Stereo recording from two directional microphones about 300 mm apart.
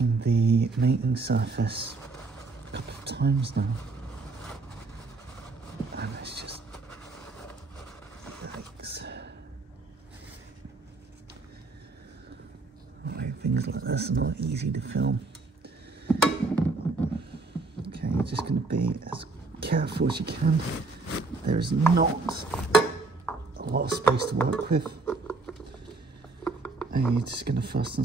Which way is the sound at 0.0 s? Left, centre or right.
Right.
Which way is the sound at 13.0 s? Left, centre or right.
Right.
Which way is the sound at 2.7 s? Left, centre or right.
Right.